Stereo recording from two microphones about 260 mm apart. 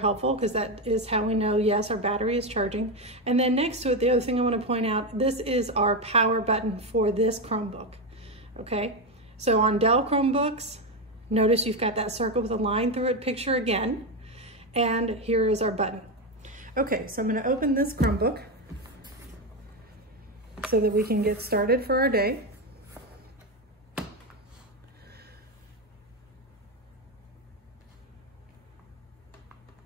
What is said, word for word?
helpful because that is how we know, yes, our battery is charging. And then next to it, the other thing I want to point out, this is our power button for this Chromebook. Okay, so on Dell Chromebooks, notice you've got that circle with a line through it picture again, and here is our button. Okay, so I'm going to open this Chromebook so that we can get started for our day.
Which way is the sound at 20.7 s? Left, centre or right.
Right.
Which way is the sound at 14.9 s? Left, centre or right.
Right.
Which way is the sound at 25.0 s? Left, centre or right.
Right.